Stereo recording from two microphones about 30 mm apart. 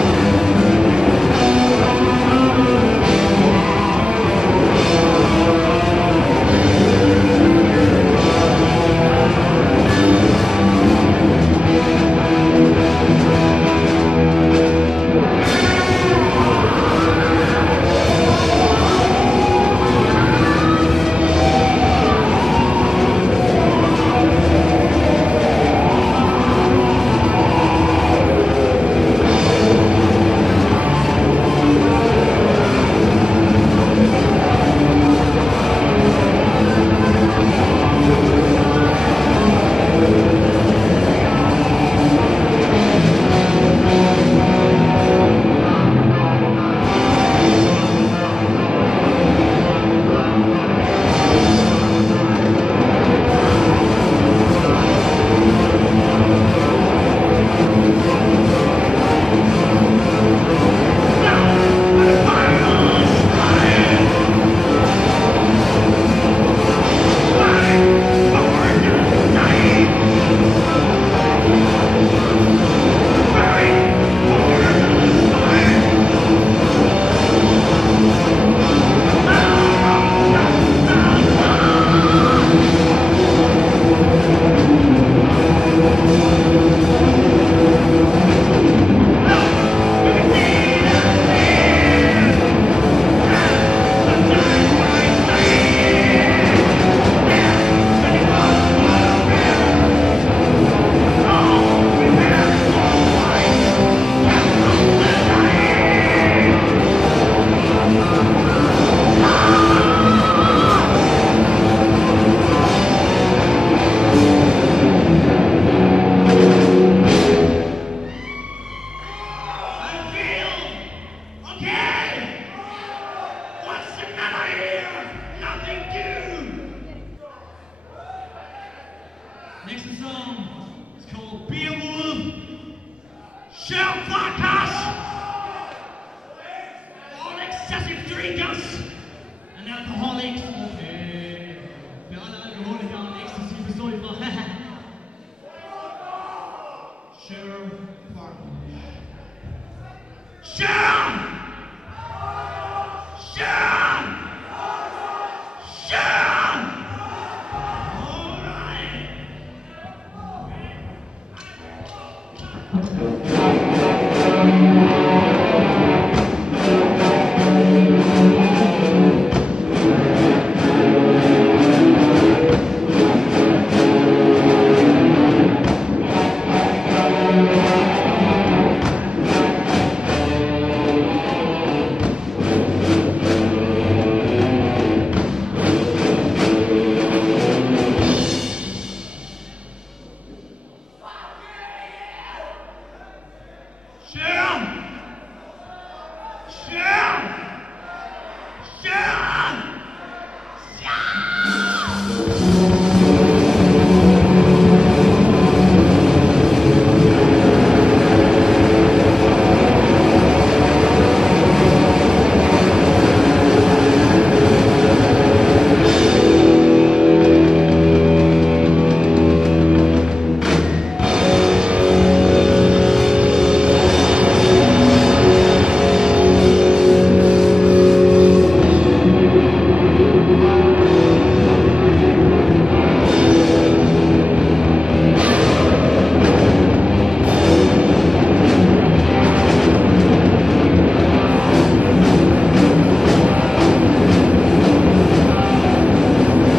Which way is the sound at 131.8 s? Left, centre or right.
Right.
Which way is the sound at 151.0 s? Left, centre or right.
Right.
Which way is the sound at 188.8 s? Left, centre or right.
Right.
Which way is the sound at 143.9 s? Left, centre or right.
Right.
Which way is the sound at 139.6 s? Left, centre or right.
Right.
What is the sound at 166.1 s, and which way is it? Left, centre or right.
Music, right.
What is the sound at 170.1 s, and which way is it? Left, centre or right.
Music, centre.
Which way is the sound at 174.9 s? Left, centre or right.
Right.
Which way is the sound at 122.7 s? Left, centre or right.
Centre.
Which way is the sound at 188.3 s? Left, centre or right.
Centre.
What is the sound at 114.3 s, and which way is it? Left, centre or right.
Vehicle, right.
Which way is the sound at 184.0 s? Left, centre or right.
Right.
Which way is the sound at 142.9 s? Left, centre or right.
Right.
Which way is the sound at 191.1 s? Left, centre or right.
Right.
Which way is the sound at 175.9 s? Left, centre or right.
Right.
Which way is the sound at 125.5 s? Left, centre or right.
Right.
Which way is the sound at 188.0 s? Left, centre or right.
Right.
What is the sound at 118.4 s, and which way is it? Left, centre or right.
Music, right.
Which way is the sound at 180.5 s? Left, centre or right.
Right.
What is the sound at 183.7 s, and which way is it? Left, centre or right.
Music, right.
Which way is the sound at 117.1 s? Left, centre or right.
Right.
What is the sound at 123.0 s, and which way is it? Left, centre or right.
Basketball bounce, right.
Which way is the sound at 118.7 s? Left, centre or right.
Right.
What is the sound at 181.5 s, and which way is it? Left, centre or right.
Music, right.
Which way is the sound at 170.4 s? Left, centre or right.
Right.